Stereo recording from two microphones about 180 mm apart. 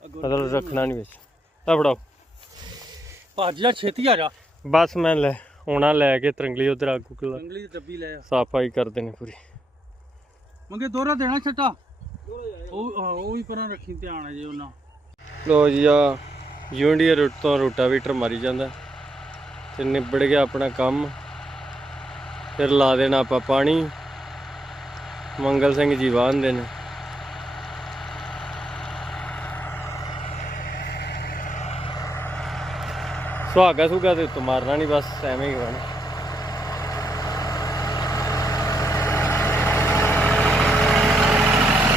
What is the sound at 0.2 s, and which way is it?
Speech, 20° left (ahead or behind).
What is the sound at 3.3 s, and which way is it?
Speech, 25° right (ahead or behind).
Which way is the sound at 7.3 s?
65° right (ahead or behind).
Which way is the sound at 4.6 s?
Centre (ahead or behind).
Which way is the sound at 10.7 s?
15° right (ahead or behind).